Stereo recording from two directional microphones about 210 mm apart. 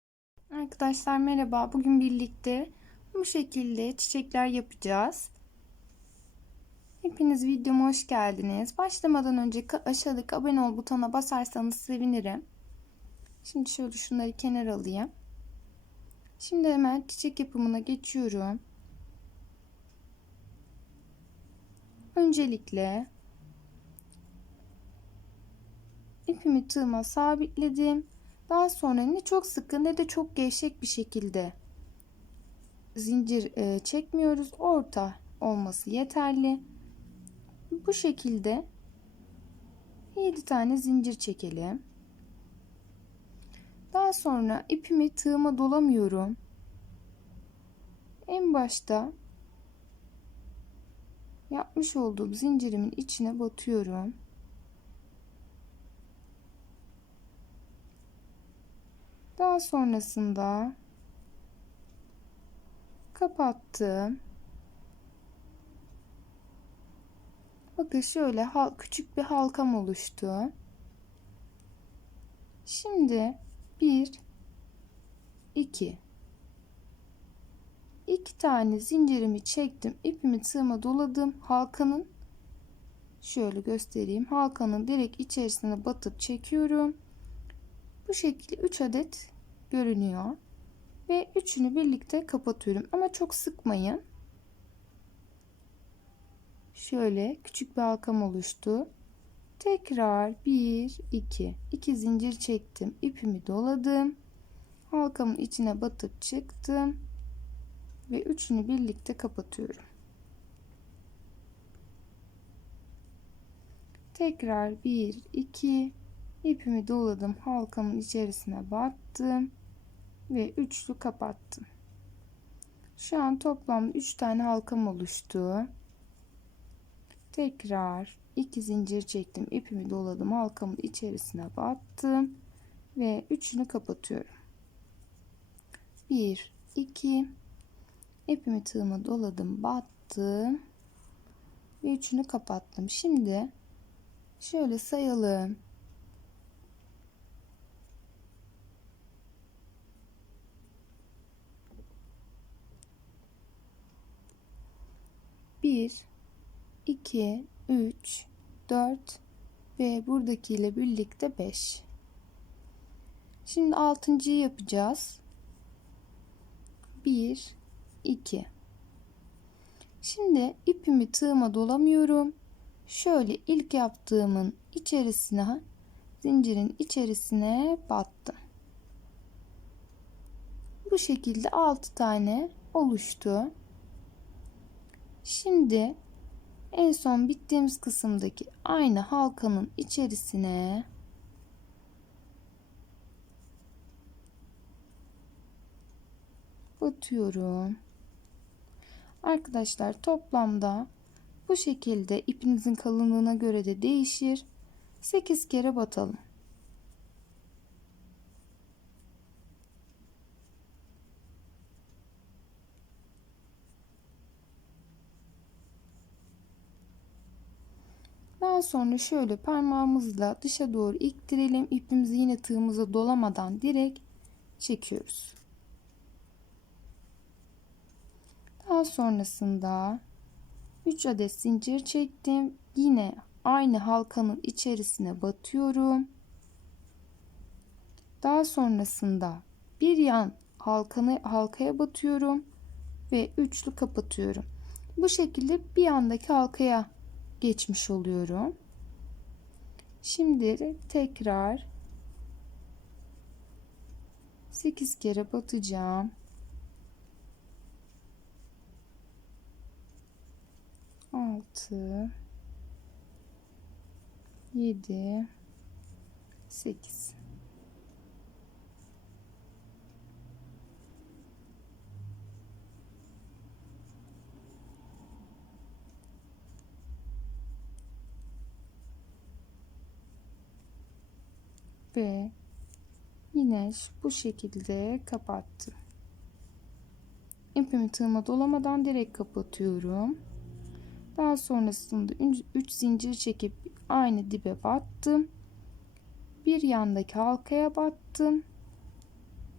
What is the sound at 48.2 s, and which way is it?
Speech, 15° left (ahead or behind).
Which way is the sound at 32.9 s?
20° left (ahead or behind).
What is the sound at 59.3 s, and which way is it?
Speech, 15° left (ahead or behind).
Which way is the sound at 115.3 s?
15° left (ahead or behind).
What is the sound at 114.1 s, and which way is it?
Speech, 15° left (ahead or behind).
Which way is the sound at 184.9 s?
20° left (ahead or behind).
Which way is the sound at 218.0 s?
20° left (ahead or behind).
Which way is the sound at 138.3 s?
15° left (ahead or behind).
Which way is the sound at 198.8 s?
20° left (ahead or behind).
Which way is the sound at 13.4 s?
20° left (ahead or behind).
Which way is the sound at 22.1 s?
15° left (ahead or behind).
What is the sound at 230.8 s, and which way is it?
Speech, 20° left (ahead or behind).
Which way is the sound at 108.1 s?
15° left (ahead or behind).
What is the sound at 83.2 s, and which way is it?
Speech, 15° left (ahead or behind).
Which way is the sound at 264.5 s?
20° left (ahead or behind).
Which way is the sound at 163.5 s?
20° left (ahead or behind).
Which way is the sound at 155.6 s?
10° left (ahead or behind).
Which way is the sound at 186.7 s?
20° left (ahead or behind).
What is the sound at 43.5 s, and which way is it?
A woman's voice, 15° left (ahead or behind).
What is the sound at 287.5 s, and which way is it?
A woman's voice, 20° left (ahead or behind).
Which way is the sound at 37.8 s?
20° left (ahead or behind).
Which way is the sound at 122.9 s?
15° left (ahead or behind).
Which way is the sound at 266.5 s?
20° left (ahead or behind).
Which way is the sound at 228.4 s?
20° left (ahead or behind).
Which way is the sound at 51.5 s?
15° left (ahead or behind).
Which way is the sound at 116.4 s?
15° left (ahead or behind).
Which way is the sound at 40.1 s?
15° left (ahead or behind).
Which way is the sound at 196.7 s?
20° left (ahead or behind).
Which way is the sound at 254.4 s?
20° left (ahead or behind).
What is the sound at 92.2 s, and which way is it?
Speech, 20° left (ahead or behind).